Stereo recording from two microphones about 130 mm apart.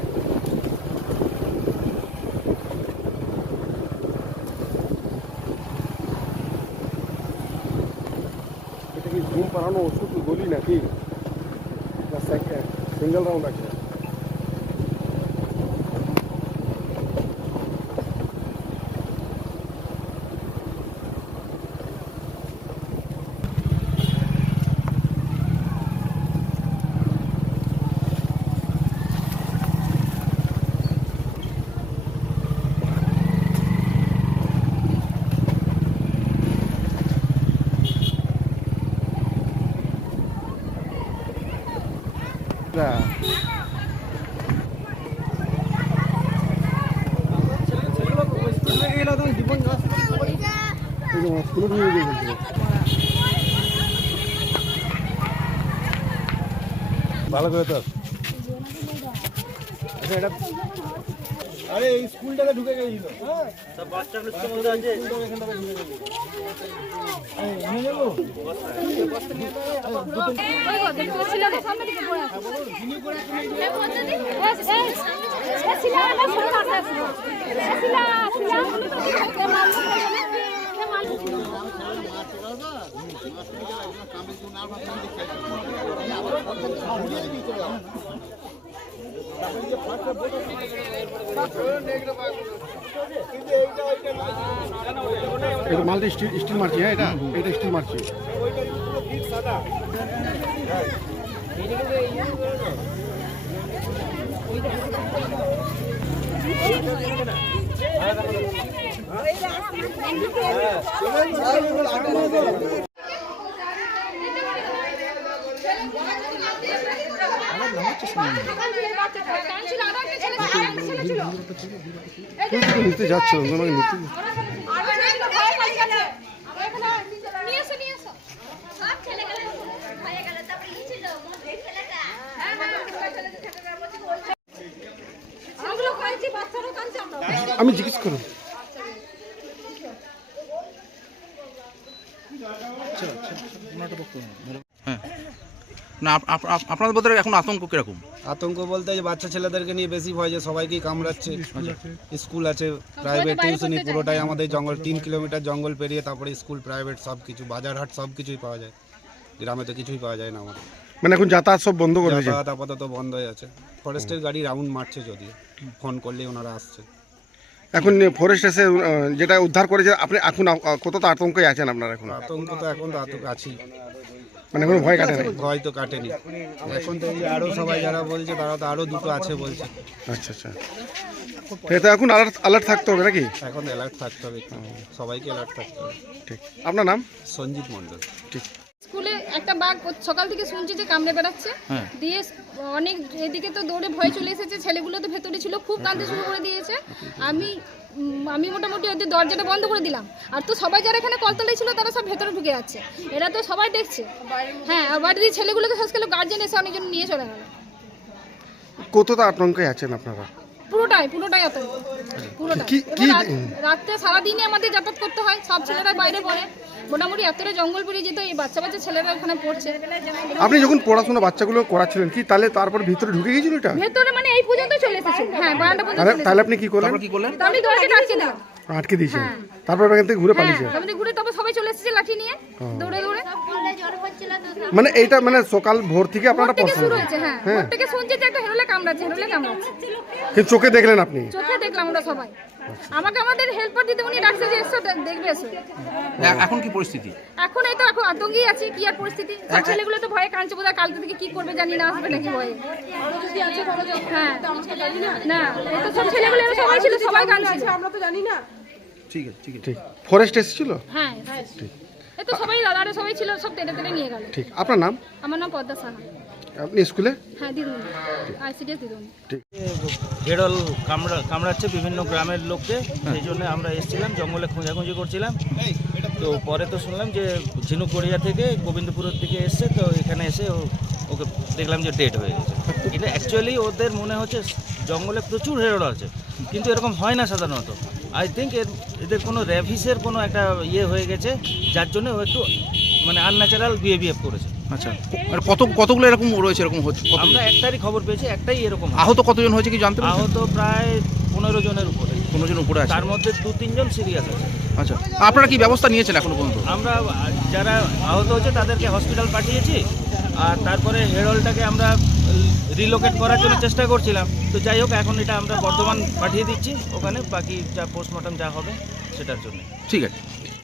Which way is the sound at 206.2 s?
35° right (ahead or behind).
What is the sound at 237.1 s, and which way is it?
A woman's voice, 5° right (ahead or behind).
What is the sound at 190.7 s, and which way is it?
A woman's voice, 50° right (ahead or behind).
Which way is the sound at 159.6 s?
50° right (ahead or behind).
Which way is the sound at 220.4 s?
5° right (ahead or behind).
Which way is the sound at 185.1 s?
45° right (ahead or behind).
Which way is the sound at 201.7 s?
45° right (ahead or behind).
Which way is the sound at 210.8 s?
45° right (ahead or behind).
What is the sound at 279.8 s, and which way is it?
Speech, centre (ahead or behind).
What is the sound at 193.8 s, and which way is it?
A woman's voice, 40° right (ahead or behind).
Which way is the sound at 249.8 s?
5° left (ahead or behind).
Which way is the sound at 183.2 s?
25° right (ahead or behind).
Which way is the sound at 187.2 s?
15° right (ahead or behind).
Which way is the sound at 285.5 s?
5° right (ahead or behind).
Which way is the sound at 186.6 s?
Centre (ahead or behind).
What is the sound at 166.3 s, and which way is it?
A man's voice, 20° right (ahead or behind).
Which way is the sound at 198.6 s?
45° right (ahead or behind).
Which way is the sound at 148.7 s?
50° right (ahead or behind).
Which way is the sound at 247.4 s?
10° right (ahead or behind).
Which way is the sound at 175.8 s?
50° right (ahead or behind).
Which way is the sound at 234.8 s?
Centre (ahead or behind).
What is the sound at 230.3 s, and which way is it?
A woman's voice, 10° right (ahead or behind).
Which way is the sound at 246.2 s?
40° right (ahead or behind).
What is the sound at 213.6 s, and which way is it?
A woman's voice, 50° right (ahead or behind).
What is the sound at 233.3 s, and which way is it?
Chatter, 40° right (ahead or behind).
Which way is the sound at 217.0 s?
45° right (ahead or behind).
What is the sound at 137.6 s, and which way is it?
Speech, 15° right (ahead or behind).